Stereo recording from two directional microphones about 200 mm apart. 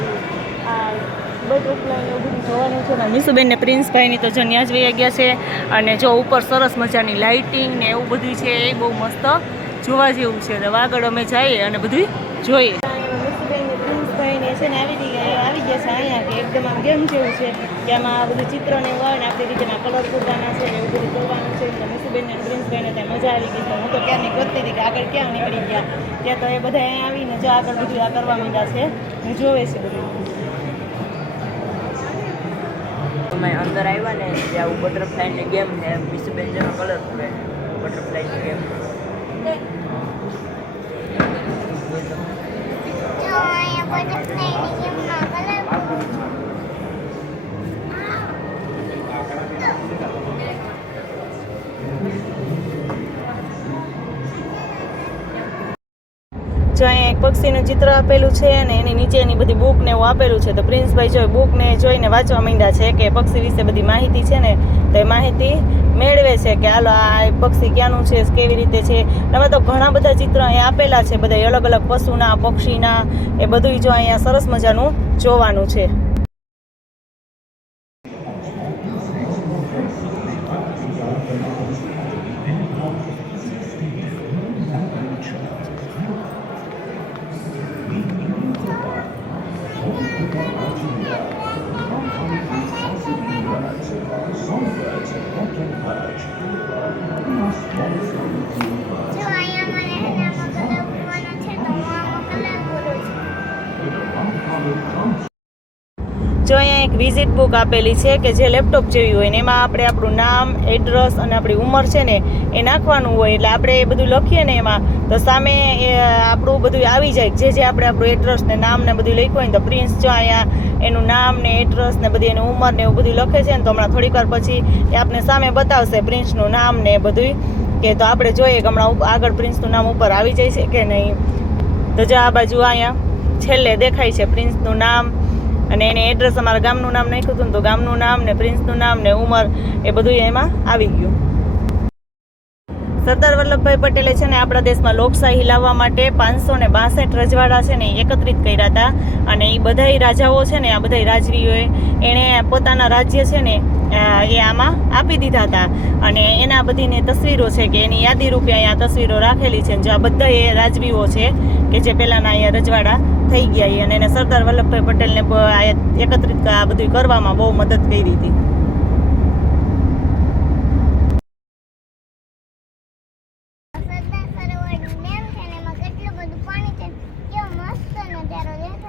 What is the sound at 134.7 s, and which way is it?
Speech, 5° left (ahead or behind).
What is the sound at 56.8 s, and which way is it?
Speech, 15° left (ahead or behind).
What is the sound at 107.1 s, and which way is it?
Speech, 10° left (ahead or behind).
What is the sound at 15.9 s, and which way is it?
Speech, 35° left (ahead or behind).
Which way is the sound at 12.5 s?
25° right (ahead or behind).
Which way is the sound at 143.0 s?
15° left (ahead or behind).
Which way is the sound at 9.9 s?
10° left (ahead or behind).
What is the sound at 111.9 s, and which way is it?
Speech, 15° left (ahead or behind).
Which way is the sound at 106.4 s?
10° left (ahead or behind).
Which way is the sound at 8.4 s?
Centre (ahead or behind).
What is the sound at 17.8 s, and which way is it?
Speech, 35° left (ahead or behind).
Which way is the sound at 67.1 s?
15° left (ahead or behind).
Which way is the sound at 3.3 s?
65° right (ahead or behind).